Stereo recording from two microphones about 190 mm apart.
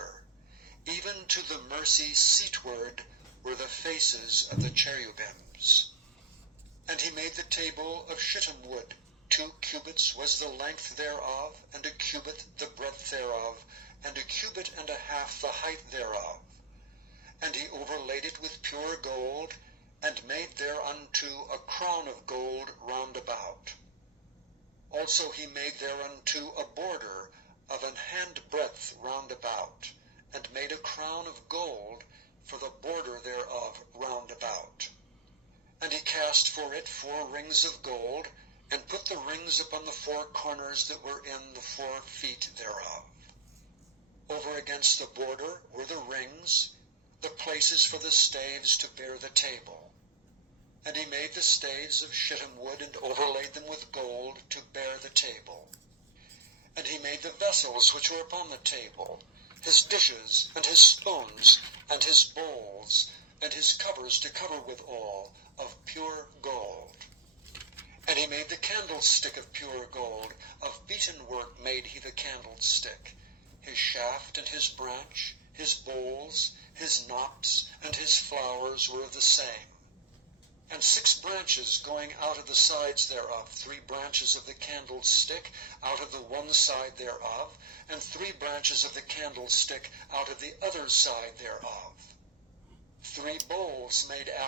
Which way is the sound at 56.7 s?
50° right (ahead or behind).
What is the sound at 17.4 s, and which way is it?
Speech, 50° right (ahead or behind).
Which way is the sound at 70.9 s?
50° right (ahead or behind).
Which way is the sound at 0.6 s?
50° right (ahead or behind).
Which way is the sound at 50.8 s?
50° right (ahead or behind).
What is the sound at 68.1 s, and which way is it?
Speech, 50° right (ahead or behind).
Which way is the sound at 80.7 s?
50° right (ahead or behind).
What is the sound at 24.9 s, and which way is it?
A man's voice, 50° right (ahead or behind).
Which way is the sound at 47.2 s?
50° right (ahead or behind).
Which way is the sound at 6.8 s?
50° right (ahead or behind).